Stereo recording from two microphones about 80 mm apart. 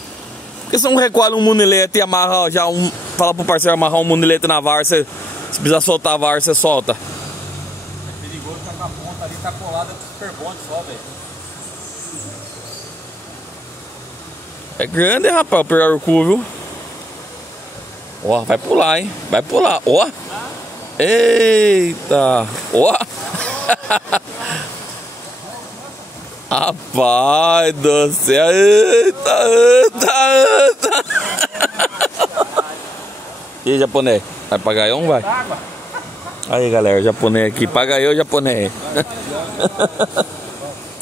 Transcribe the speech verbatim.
Porque você não recolhe um munilete e amarra já um... Fala pro parceiro amarrar um munilete na várzea, se precisar soltar a várzea, você solta. É perigoso que a ponta ali tá colada com o super bonde só, velho. É grande, rapaz, o pirarucu, viu? Ó, vai pular, hein? Vai pular, ó. Eita, ó. Rapaz do céu. Eita, eita, eita. E aí, japonês? Vai pra gaião, vai? Aí, galera, japonês aqui. Pra gaião, japonês.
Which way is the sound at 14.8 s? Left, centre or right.
Left.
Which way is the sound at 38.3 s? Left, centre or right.
Left.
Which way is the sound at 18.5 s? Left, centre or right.
Centre.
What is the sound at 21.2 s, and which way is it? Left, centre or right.
Speech, centre.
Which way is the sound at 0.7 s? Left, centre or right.
Left.